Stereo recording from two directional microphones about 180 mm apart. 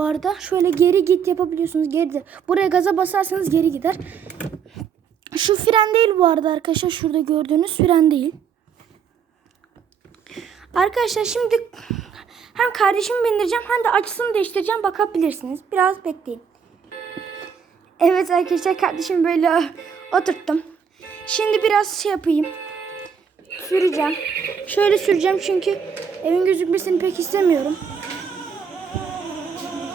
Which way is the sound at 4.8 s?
Centre (ahead or behind).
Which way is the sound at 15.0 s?
Centre (ahead or behind).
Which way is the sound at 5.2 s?
25° right (ahead or behind).